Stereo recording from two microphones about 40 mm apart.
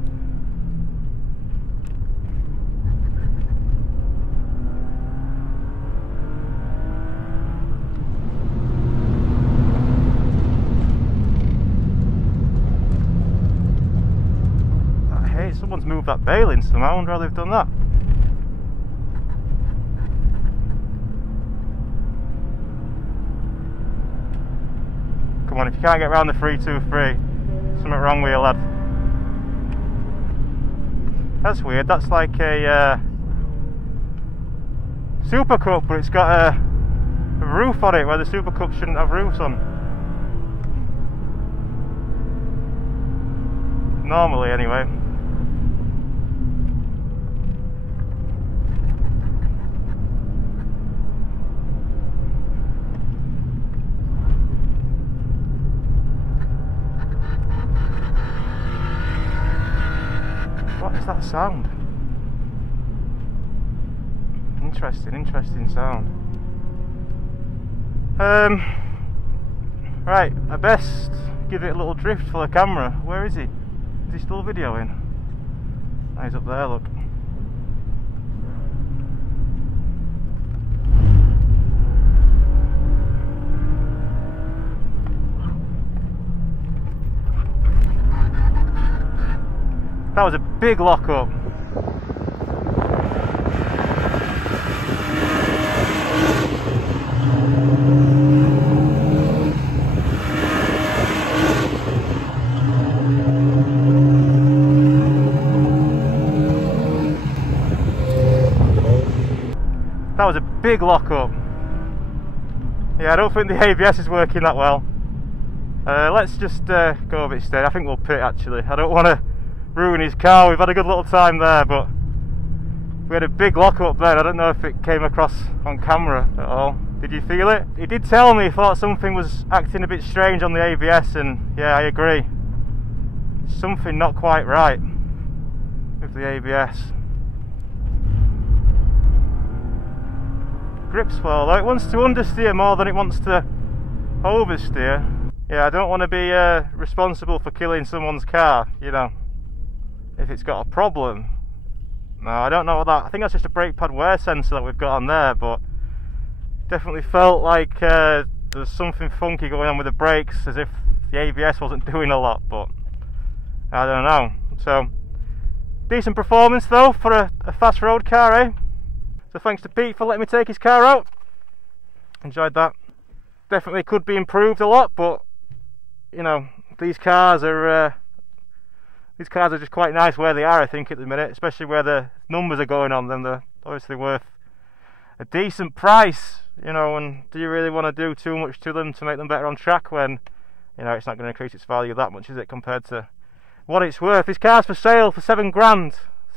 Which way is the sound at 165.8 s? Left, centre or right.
Left.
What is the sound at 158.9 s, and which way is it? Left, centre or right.
Speech, centre.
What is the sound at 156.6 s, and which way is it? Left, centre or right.
Speech, centre.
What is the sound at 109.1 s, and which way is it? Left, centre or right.
Vehicle, centre.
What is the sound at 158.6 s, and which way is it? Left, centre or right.
Speech, left.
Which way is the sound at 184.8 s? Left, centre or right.
Centre.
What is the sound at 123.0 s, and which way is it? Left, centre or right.
Speech, centre.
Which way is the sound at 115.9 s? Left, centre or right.
Centre.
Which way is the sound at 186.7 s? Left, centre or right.
Centre.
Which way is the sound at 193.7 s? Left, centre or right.
Left.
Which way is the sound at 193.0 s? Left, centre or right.
Centre.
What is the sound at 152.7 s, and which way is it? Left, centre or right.
Speech, left.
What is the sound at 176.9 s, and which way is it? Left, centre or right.
Speech, left.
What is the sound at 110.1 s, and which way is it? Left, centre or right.
Speech, left.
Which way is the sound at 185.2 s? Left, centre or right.
Left.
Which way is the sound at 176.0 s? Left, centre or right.
Centre.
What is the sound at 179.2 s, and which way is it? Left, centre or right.
Speech, left.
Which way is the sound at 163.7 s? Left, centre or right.
Left.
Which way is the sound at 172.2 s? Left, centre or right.
Left.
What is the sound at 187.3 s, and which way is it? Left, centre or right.
Speech, centre.